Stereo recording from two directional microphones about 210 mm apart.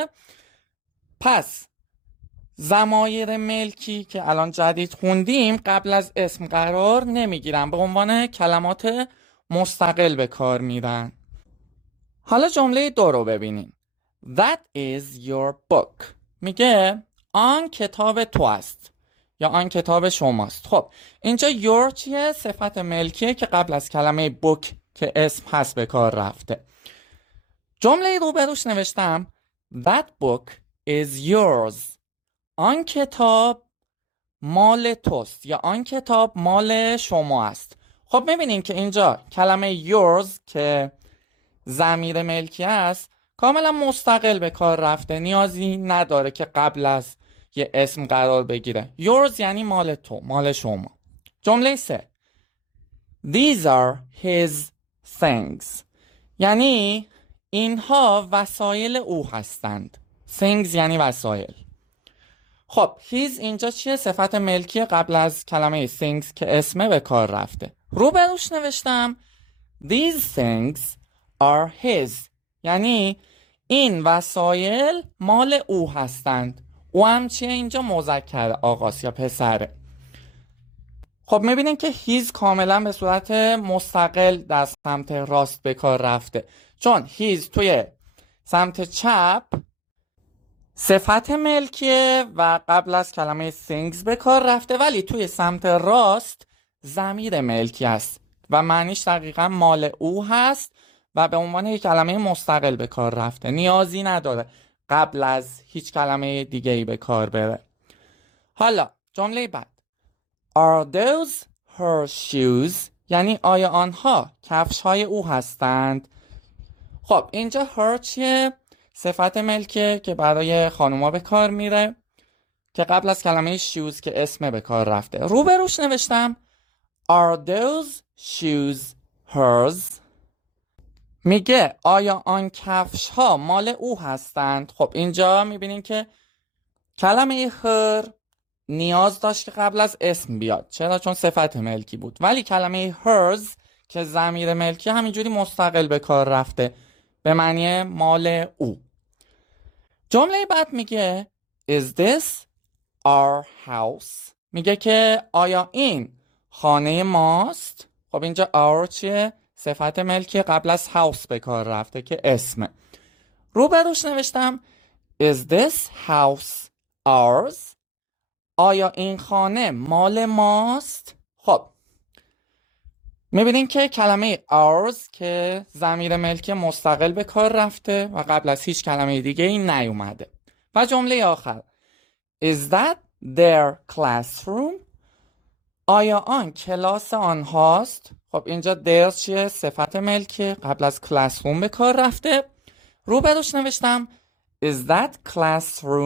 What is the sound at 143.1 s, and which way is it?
Speech, 20° right (ahead or behind).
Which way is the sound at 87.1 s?
20° right (ahead or behind).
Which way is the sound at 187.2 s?
30° right (ahead or behind).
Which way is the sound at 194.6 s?
10° right (ahead or behind).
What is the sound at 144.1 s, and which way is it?
Speech, 15° right (ahead or behind).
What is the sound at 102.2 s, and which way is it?
Speech, 30° right (ahead or behind).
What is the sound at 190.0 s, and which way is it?
Speech, 20° right (ahead or behind).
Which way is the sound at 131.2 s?
10° right (ahead or behind).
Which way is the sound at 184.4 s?
35° right (ahead or behind).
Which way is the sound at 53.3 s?
20° right (ahead or behind).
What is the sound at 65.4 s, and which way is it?
Speech, 20° right (ahead or behind).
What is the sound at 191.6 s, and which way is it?
Speech, 20° right (ahead or behind).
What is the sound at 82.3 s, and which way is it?
Speech, 30° right (ahead or behind).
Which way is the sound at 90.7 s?
10° right (ahead or behind).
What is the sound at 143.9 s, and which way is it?
Speech, 35° right (ahead or behind).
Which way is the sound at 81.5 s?
15° right (ahead or behind).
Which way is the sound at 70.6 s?
30° right (ahead or behind).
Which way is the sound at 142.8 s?
40° right (ahead or behind).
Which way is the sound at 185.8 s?
15° right (ahead or behind).